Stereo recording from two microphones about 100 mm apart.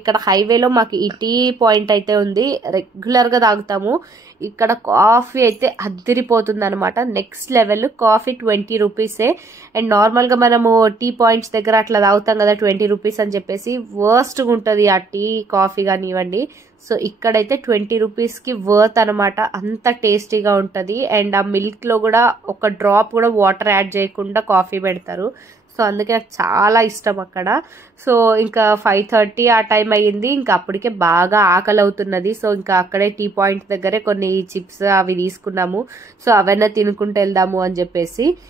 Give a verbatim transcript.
ఇక్కడ హైవేలో మాకు ఈ టీ పాయింట్ అయితే ఉంది, రెగ్యులర్గా తాగుతాము. ఇక్కడ కాఫీ అయితే అద్దిరిపోతుంది అనమాట, నెక్స్ట్ లెవెల్. కాఫీ ట్వంటీ రూపీసే. అండ్ నార్మల్గా మనము టీ పాయింట్స్ దగ్గర అట్లా తాగుతాం కదా ట్వంటీ రూపీస్ అని చెప్పేసి, వర్స్ట్గా ఉంటుంది ఆ టీ కాఫీ కానివ్వండి. సో ఇక్కడైతే ట్వంటీ రూపీస్కి వర్త్ అనమాట, అంత టేస్టీగా ఉంటుంది. అండ్ ఆ మిల్క్లో కూడా ఒక డ్రాప్ కూడా వాటర్ యాడ్ చేయకుండా కాఫీ పెడతారు. సో అందుకే నాకు చాలా ఇష్టం అక్కడ. సో ఇంకా ఫైవ్ థర్టీ ఆ టైం అయ్యింది, ఇంకా అప్పటికే బాగా ఆకలి అవుతున్నది. సో ఇంకా అక్కడే టీ పాయింట్ దగ్గరే కొన్ని చిప్స్ అవి తీసుకున్నాము. సో అవన్నీ తినుకుంటూ వెళ్దాము అని చెప్పేసి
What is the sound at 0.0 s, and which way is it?
Speech, 40° right (ahead or behind).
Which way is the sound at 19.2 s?
30° right (ahead or behind).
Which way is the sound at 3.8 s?
25° right (ahead or behind).